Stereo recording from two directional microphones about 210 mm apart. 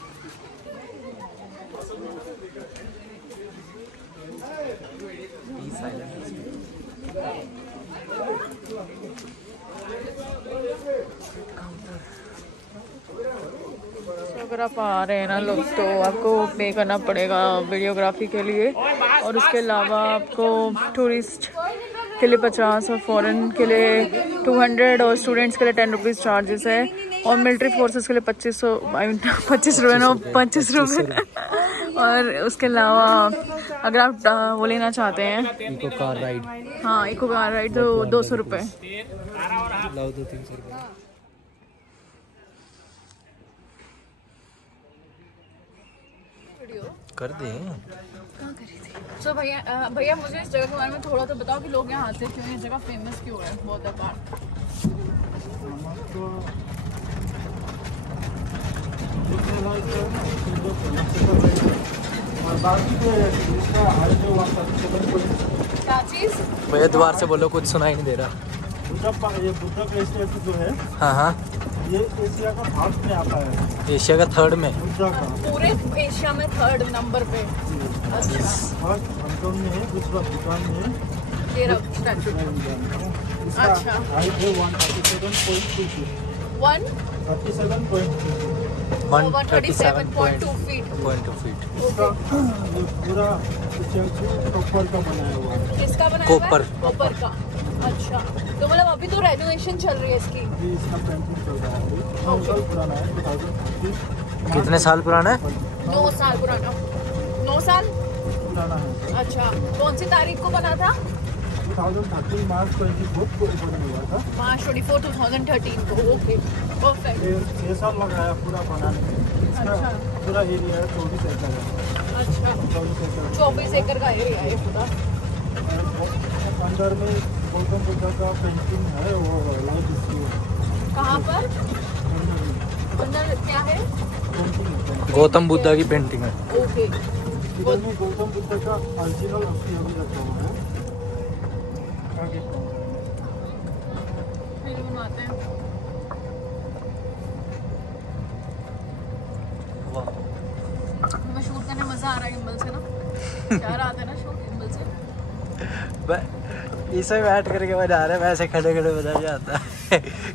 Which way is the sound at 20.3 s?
10° left (ahead or behind).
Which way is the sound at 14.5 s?
Centre (ahead or behind).